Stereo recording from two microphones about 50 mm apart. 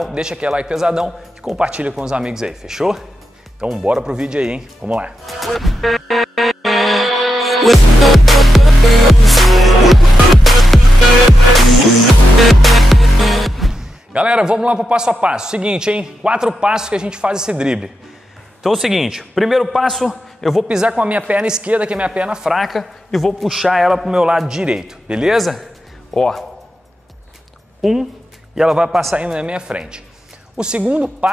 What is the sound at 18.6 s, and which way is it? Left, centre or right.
A man's voice, centre.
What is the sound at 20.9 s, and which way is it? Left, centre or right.
Speech, right.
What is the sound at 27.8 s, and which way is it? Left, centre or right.
A man's voice, centre.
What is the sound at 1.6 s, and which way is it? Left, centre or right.
A man's voice, right.